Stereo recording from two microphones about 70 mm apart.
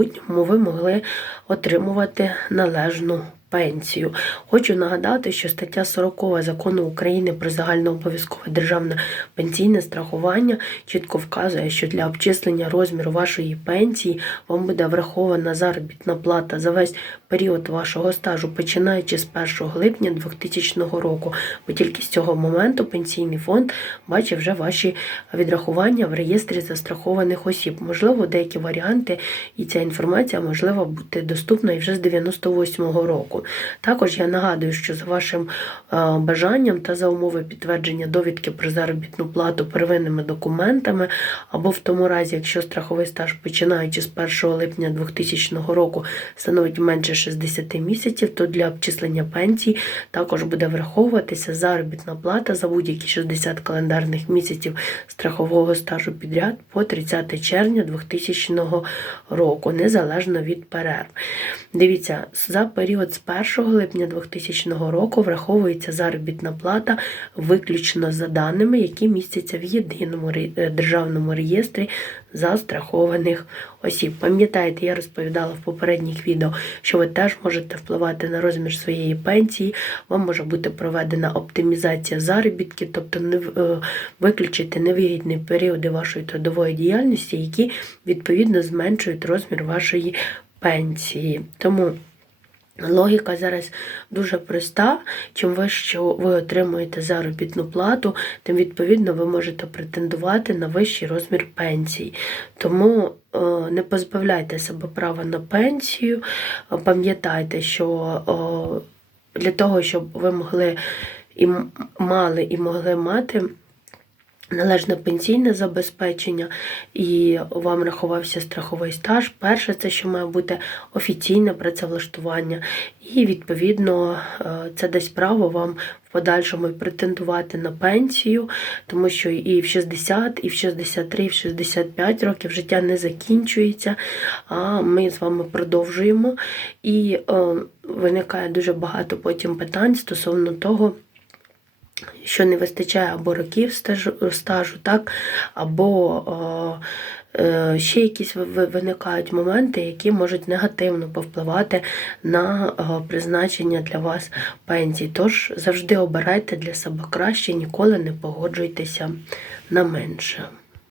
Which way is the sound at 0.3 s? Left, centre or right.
Left.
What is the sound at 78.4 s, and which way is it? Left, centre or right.
Speech, left.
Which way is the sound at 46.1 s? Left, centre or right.
Left.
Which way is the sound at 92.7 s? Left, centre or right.
Left.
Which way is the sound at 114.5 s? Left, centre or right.
Left.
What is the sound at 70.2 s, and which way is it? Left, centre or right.
Speech, left.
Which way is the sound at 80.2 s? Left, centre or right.
Left.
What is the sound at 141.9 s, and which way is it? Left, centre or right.
Speech, left.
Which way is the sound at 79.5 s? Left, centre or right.
Left.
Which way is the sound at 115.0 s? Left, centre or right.
Left.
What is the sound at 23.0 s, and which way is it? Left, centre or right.
Speech, left.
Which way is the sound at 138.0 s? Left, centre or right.
Left.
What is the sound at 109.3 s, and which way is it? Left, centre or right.
Speech, left.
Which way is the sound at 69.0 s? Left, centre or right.
Left.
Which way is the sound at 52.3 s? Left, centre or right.
Left.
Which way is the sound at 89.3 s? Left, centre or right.
Left.